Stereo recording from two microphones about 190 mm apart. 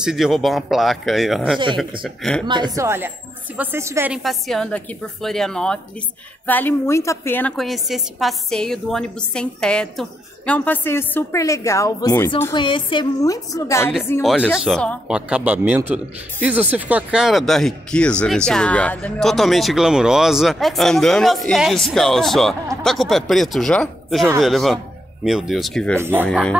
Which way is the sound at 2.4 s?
25° right (ahead or behind).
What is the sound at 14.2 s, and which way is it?
Speech, 5° right (ahead or behind).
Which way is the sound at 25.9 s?
10° right (ahead or behind).